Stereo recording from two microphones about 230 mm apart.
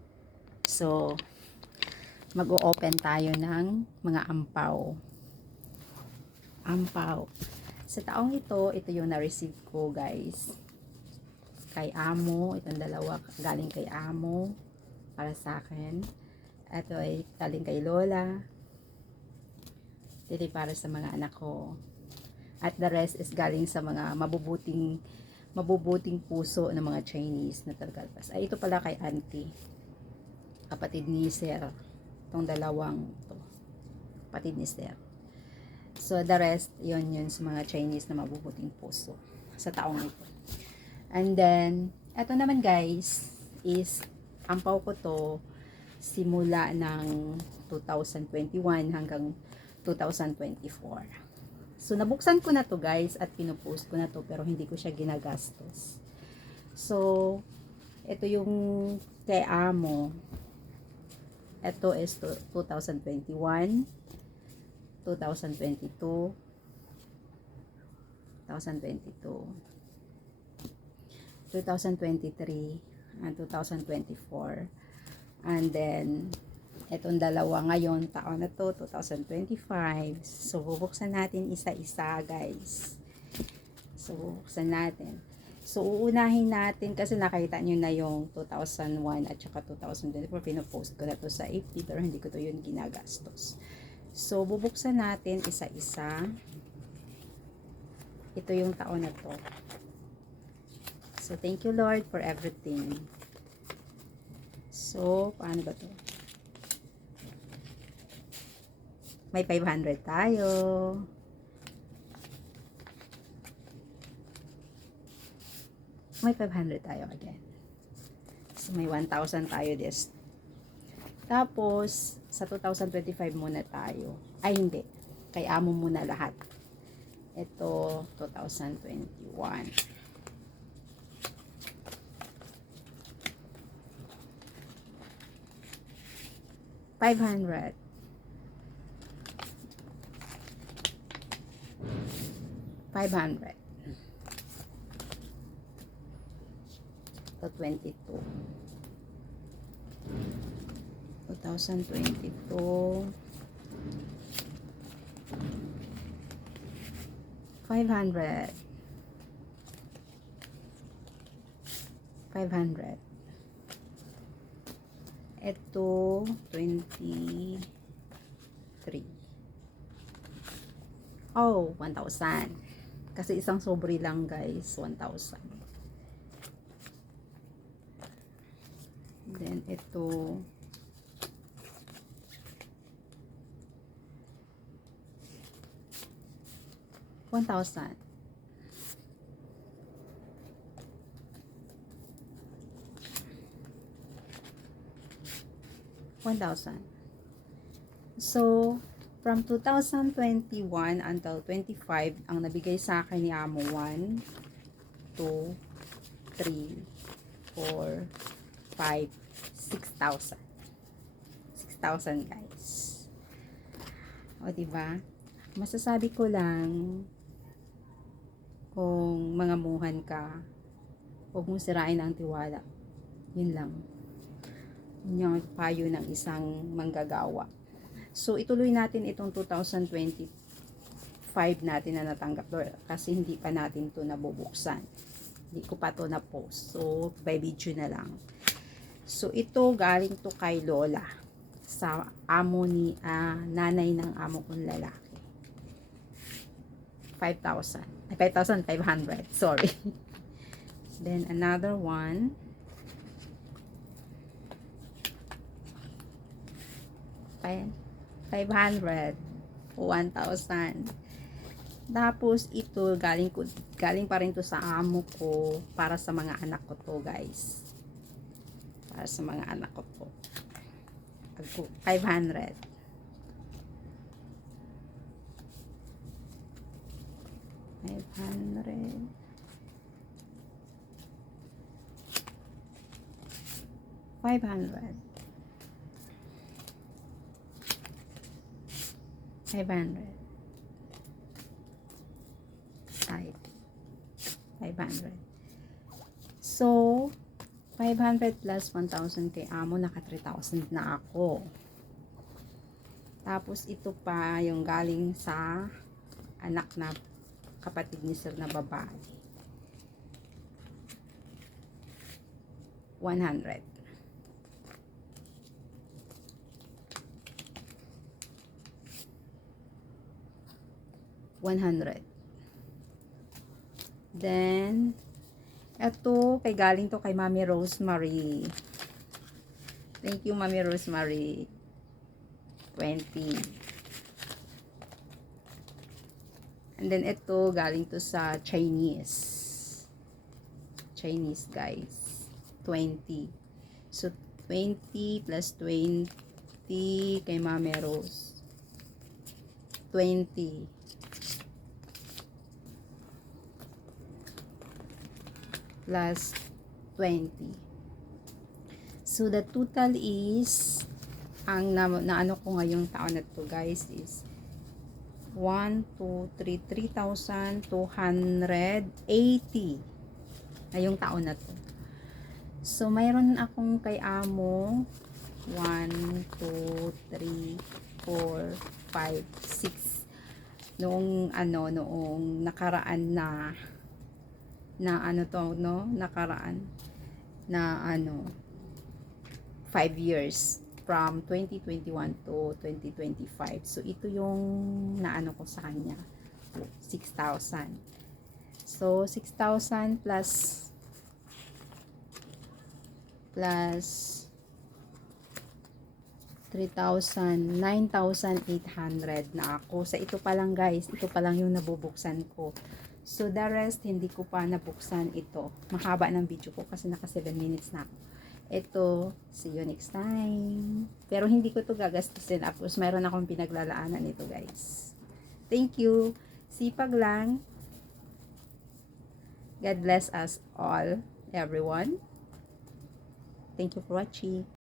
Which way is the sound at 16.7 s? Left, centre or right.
Centre.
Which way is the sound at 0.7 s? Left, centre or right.
Centre.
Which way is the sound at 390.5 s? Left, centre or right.
Centre.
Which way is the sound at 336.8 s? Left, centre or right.
Centre.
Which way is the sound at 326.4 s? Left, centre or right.
Centre.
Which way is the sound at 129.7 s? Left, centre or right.
Centre.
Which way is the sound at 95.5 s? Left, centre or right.
Centre.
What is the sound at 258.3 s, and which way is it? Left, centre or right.
Speech, centre.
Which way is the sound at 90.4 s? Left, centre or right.
Centre.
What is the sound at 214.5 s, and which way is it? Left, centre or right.
A woman's voice, centre.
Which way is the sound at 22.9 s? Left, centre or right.
Centre.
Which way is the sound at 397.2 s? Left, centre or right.
Centre.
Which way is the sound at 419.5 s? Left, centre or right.
Centre.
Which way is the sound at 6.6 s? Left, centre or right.
Centre.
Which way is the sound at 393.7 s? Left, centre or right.
Centre.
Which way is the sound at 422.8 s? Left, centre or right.
Centre.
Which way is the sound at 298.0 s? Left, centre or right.
Centre.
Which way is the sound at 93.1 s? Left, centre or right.
Right.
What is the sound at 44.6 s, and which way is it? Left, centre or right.
A woman's voice, centre.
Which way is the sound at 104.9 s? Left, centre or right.
Centre.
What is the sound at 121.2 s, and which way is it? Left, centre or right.
Speech, centre.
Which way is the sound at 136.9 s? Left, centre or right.
Centre.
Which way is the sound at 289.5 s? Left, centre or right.
Centre.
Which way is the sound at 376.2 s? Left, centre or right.
Centre.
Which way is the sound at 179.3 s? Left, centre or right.
Centre.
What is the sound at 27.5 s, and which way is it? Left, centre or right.
A woman's voice, centre.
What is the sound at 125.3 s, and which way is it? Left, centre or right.
Speech, centre.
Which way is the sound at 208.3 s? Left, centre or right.
Centre.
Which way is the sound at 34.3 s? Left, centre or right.
Centre.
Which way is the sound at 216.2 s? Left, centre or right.
Centre.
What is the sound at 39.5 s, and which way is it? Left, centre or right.
A woman's voice, centre.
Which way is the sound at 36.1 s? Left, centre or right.
Centre.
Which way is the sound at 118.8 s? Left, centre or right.
Centre.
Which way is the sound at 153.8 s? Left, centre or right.
Centre.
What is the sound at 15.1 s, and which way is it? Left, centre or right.
Speech, centre.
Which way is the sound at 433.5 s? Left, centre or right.
Centre.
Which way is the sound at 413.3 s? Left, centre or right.
Centre.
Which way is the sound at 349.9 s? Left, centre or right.
Centre.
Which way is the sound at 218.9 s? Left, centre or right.
Centre.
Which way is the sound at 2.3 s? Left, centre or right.
Centre.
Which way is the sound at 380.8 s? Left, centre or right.
Centre.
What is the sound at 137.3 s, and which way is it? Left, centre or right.
Speech, centre.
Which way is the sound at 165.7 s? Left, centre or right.
Centre.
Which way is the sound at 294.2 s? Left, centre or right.
Centre.